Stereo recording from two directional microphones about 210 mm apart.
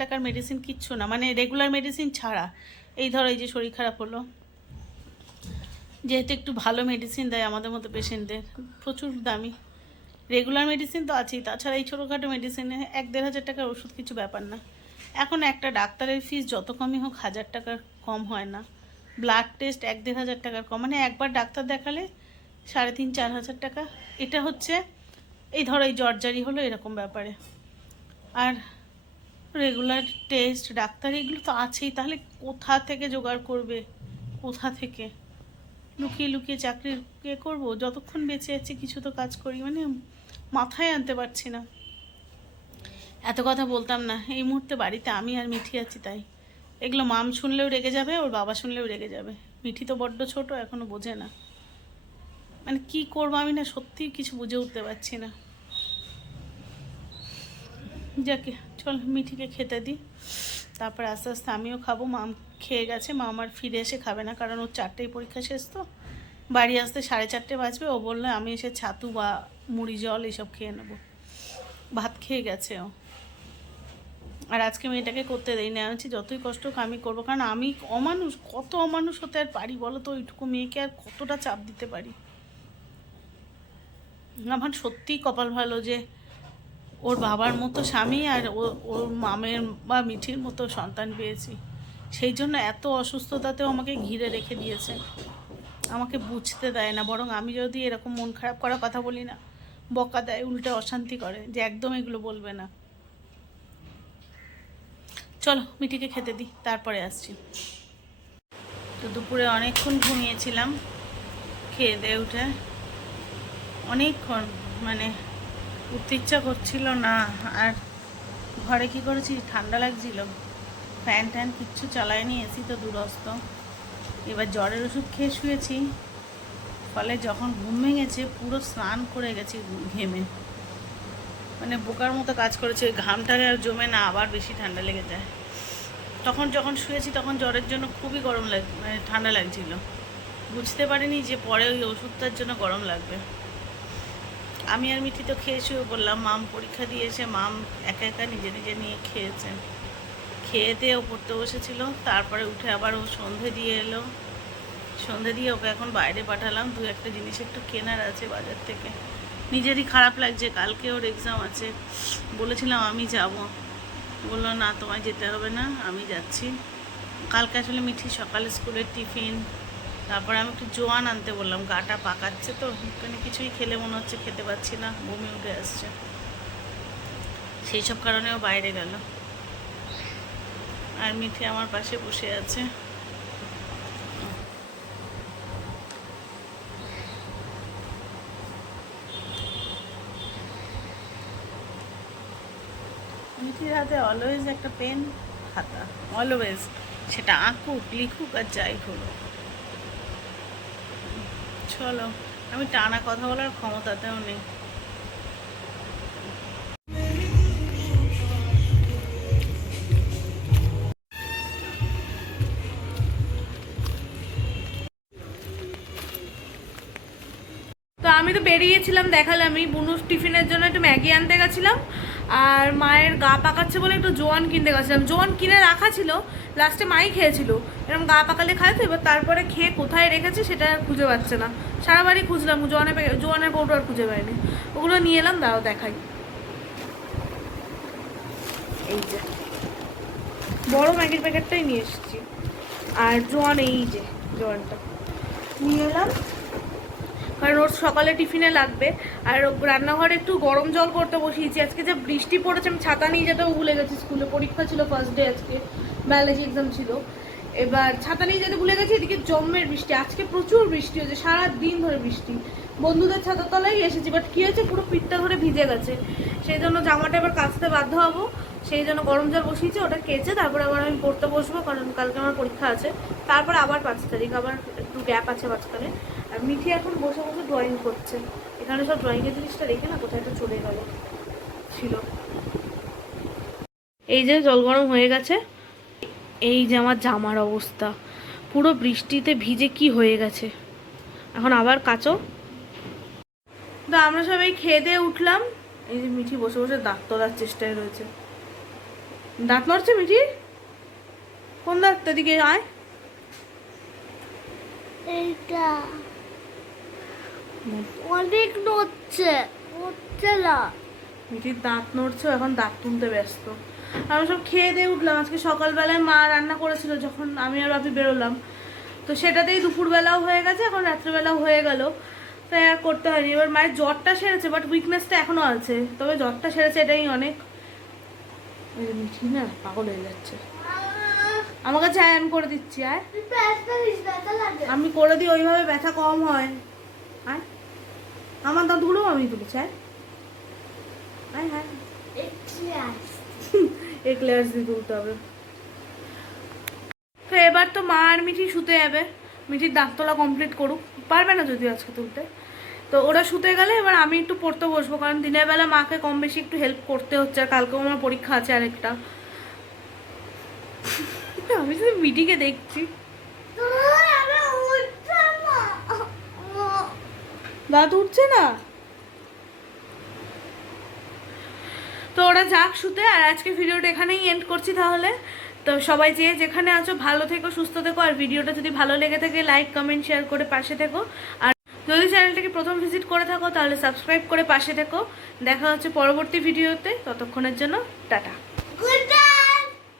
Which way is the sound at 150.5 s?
5° left (ahead or behind).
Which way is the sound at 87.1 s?
Centre (ahead or behind).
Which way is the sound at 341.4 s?
15° right (ahead or behind).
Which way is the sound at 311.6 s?
10° right (ahead or behind).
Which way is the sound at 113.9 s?
5° left (ahead or behind).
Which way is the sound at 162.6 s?
5° left (ahead or behind).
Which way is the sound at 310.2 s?
10° right (ahead or behind).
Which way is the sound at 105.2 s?
Centre (ahead or behind).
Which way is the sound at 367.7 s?
45° right (ahead or behind).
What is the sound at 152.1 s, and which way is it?
Speech, 5° left (ahead or behind).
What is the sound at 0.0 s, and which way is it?
A woman's voice, centre (ahead or behind).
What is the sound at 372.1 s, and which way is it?
A woman's voice, 5° right (ahead or behind).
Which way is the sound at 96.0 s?
Centre (ahead or behind).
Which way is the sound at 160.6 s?
5° left (ahead or behind).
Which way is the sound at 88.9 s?
20° right (ahead or behind).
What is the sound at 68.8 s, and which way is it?
A woman's voice, centre (ahead or behind).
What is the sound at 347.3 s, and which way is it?
Speech, 10° right (ahead or behind).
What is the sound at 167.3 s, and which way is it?
Speech, 5° left (ahead or behind).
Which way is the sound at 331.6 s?
15° right (ahead or behind).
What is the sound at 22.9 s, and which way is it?
A woman's voice, 5° left (ahead or behind).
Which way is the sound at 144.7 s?
5° left (ahead or behind).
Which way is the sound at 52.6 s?
5° left (ahead or behind).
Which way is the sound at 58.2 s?
5° left (ahead or behind).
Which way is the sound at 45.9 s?
5° left (ahead or behind).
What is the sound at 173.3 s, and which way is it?
Speech, 5° left (ahead or behind).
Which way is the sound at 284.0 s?
Centre (ahead or behind).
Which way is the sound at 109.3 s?
5° left (ahead or behind).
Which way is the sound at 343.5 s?
15° right (ahead or behind).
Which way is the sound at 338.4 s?
15° right (ahead or behind).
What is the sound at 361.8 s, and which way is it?
A woman's voice, 20° right (ahead or behind).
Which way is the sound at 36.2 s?
5° left (ahead or behind).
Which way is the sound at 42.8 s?
5° left (ahead or behind).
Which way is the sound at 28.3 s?
5° left (ahead or behind).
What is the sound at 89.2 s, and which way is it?
Speech, centre (ahead or behind).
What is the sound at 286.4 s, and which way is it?
Speech, centre (ahead or behind).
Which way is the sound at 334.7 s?
15° right (ahead or behind).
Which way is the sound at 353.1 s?
15° right (ahead or behind).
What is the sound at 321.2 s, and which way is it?
A woman's voice, 10° right (ahead or behind).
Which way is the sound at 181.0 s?
10° left (ahead or behind).